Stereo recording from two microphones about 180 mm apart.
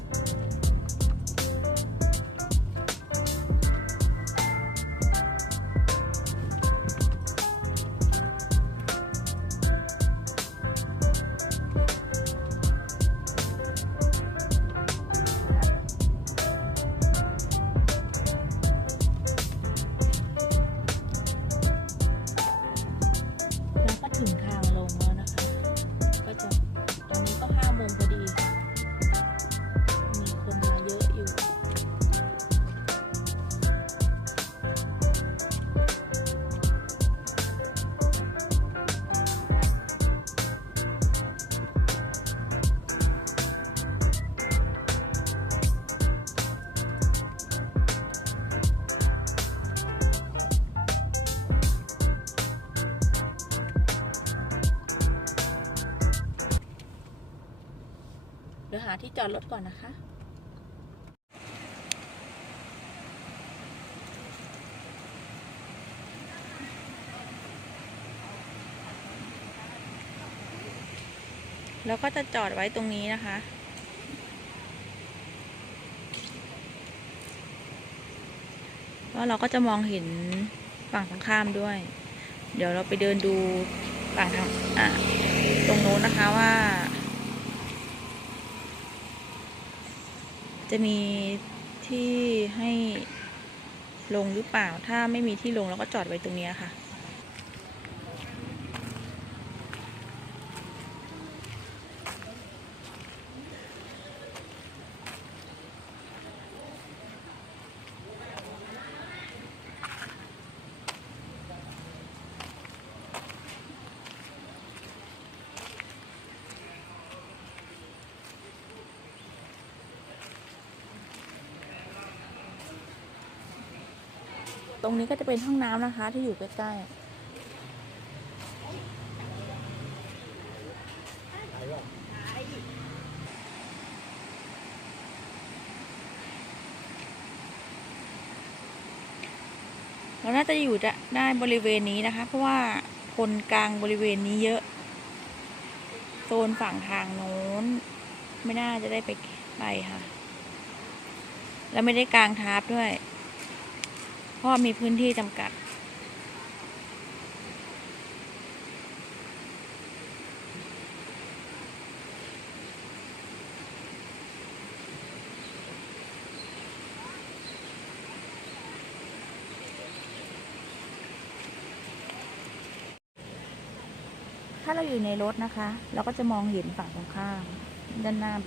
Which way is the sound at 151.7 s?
Centre (ahead or behind).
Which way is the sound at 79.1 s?
Centre (ahead or behind).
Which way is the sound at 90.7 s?
5° right (ahead or behind).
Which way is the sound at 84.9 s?
35° right (ahead or behind).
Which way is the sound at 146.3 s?
Centre (ahead or behind).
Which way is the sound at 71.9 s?
Centre (ahead or behind).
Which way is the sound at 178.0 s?
15° right (ahead or behind).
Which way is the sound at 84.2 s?
5° right (ahead or behind).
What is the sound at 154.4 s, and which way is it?
Speech, 5° right (ahead or behind).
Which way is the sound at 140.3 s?
Centre (ahead or behind).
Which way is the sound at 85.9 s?
10° right (ahead or behind).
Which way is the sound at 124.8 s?
25° right (ahead or behind).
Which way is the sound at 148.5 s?
Centre (ahead or behind).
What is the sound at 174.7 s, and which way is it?
Speech, 10° right (ahead or behind).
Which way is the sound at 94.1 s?
5° right (ahead or behind).